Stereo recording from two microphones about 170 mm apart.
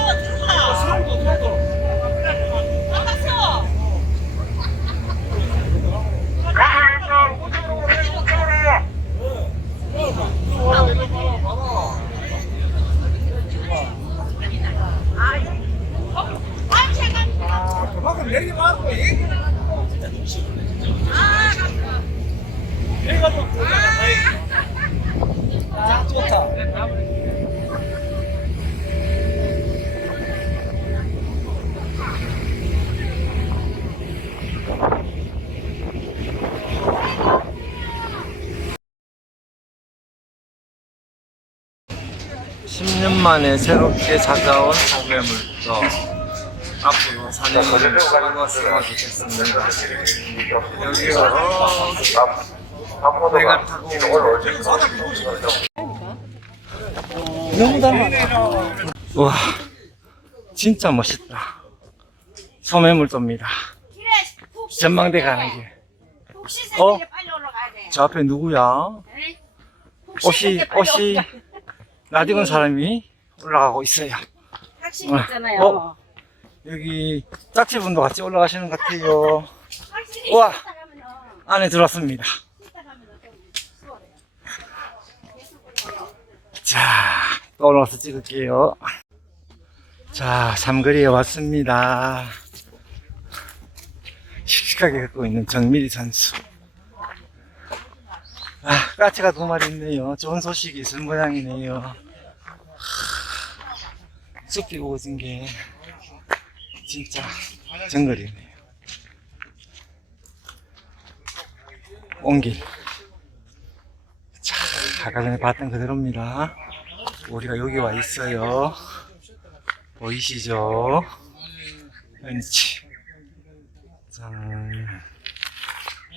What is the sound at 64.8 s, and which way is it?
Speech, 10° left (ahead or behind).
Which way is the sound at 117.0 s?
Centre (ahead or behind).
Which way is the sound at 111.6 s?
5° right (ahead or behind).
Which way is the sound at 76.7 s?
10° left (ahead or behind).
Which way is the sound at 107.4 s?
55° left (ahead or behind).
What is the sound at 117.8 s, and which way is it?
Speech, centre (ahead or behind).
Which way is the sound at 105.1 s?
Centre (ahead or behind).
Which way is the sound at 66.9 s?
20° right (ahead or behind).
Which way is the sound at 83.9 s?
5° left (ahead or behind).